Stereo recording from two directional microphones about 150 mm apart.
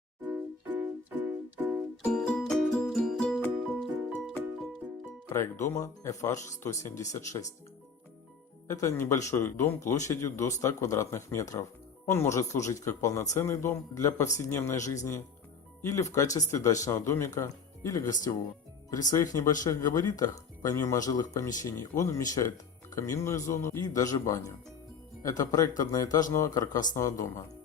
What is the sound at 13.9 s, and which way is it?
Speech, 20° left (ahead or behind).